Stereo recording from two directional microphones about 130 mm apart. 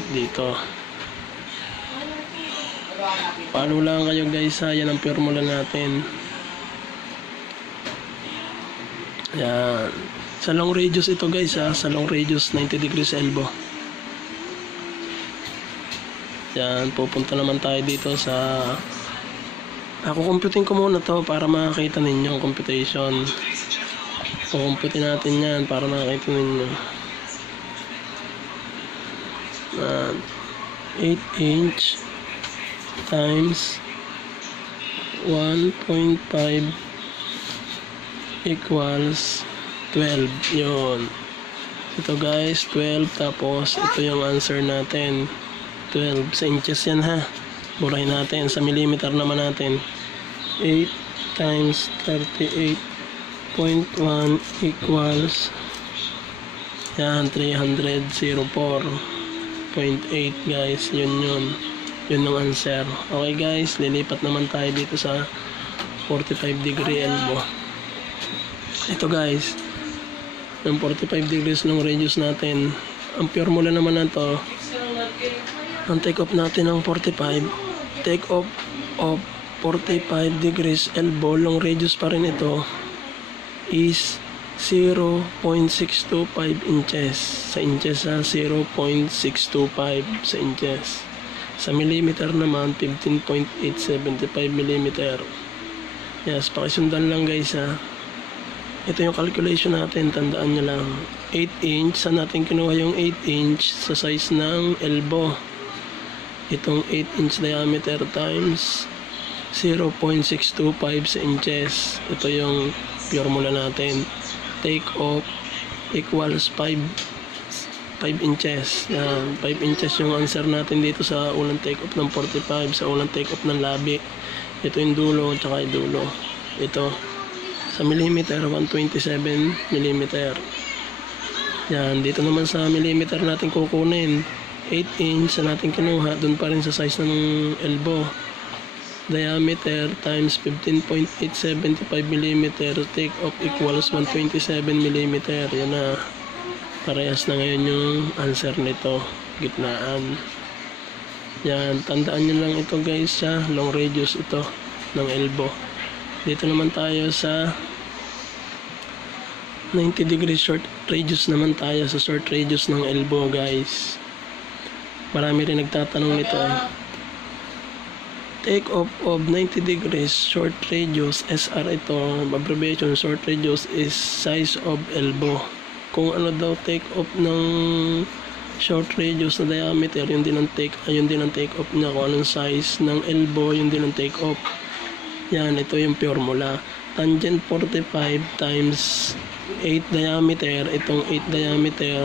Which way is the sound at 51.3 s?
20° right (ahead or behind).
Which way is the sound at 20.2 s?
15° right (ahead or behind).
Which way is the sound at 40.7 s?
5° right (ahead or behind).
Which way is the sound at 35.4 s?
35° right (ahead or behind).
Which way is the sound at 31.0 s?
35° right (ahead or behind).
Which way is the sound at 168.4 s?
20° right (ahead or behind).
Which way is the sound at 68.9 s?
15° right (ahead or behind).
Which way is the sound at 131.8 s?
10° right (ahead or behind).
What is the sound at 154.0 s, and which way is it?
Speech, 20° right (ahead or behind).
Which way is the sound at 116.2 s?
15° right (ahead or behind).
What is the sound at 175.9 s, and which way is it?
Speech, 15° right (ahead or behind).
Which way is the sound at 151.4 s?
15° right (ahead or behind).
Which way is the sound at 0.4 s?
10° right (ahead or behind).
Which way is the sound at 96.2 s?
15° right (ahead or behind).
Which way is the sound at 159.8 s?
20° right (ahead or behind).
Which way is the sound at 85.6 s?
20° right (ahead or behind).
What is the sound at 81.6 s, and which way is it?
Speech, 15° right (ahead or behind).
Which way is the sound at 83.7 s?
20° right (ahead or behind).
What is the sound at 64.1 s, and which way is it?
Speech, 10° right (ahead or behind).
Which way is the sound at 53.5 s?
5° right (ahead or behind).